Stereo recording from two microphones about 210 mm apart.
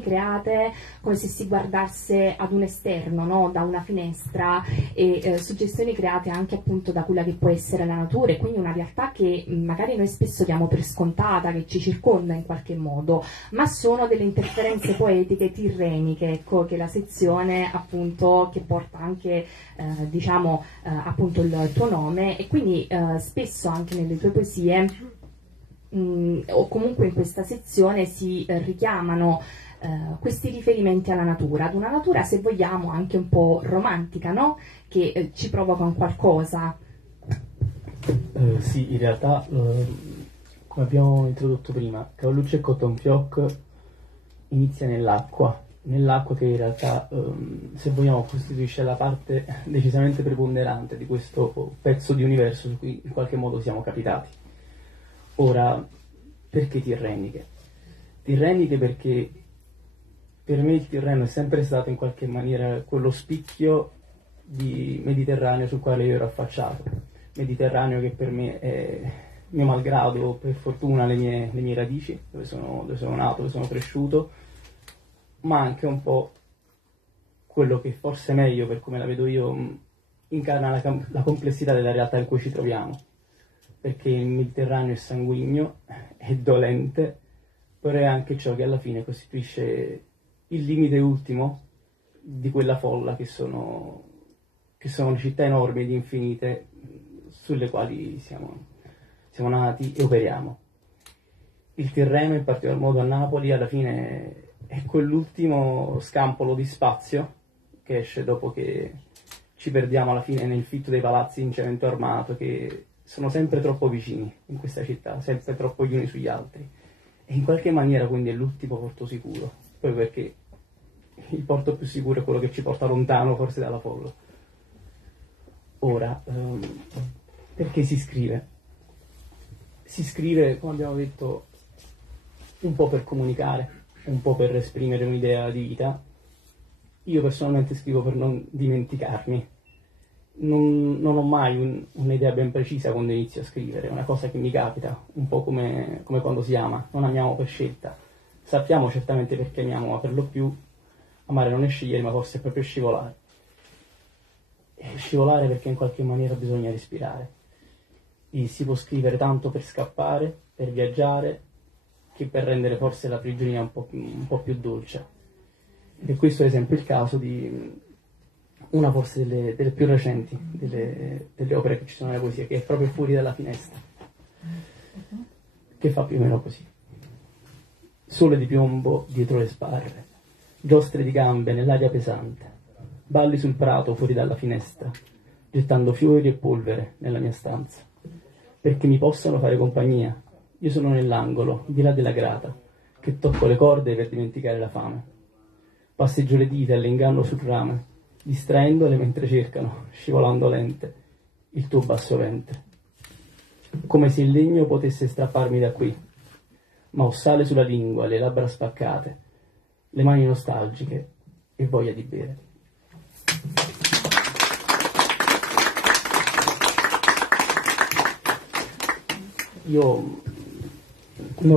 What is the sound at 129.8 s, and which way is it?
Speech, 40° right (ahead or behind).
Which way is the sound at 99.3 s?
40° right (ahead or behind).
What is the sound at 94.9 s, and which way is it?
Speech, 40° right (ahead or behind).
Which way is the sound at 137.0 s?
40° right (ahead or behind).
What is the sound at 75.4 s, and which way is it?
Speech, 40° right (ahead or behind).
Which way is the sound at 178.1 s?
40° right (ahead or behind).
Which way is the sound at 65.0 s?
40° right (ahead or behind).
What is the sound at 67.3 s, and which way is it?
Speech, 40° right (ahead or behind).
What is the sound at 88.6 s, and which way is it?
Speech, 40° right (ahead or behind).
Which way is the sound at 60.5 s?
40° right (ahead or behind).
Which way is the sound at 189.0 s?
40° right (ahead or behind).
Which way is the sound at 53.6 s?
45° right (ahead or behind).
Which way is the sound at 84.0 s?
40° right (ahead or behind).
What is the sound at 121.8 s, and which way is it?
Speech, 40° right (ahead or behind).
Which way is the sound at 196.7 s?
35° right (ahead or behind).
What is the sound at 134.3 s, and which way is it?
Speech, 40° right (ahead or behind).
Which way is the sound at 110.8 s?
40° right (ahead or behind).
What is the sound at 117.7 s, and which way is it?
Speech, 40° right (ahead or behind).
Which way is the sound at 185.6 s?
40° right (ahead or behind).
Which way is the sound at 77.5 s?
40° right (ahead or behind).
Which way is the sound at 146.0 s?
40° right (ahead or behind).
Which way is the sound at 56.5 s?
40° right (ahead or behind).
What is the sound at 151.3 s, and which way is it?
Speech, 40° right (ahead or behind).